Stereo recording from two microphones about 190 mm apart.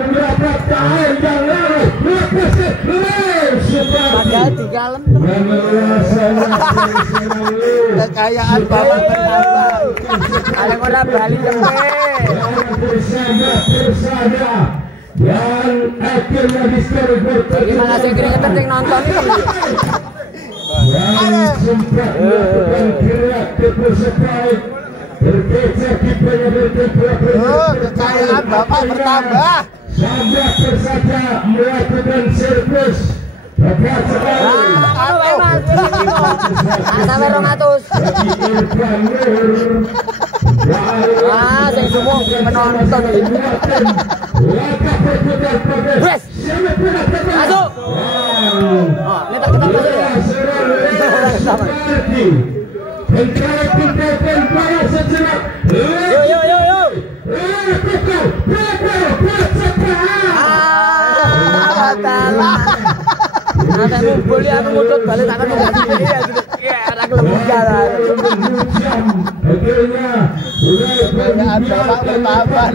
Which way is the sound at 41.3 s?
25° right (ahead or behind).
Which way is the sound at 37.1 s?
25° right (ahead or behind).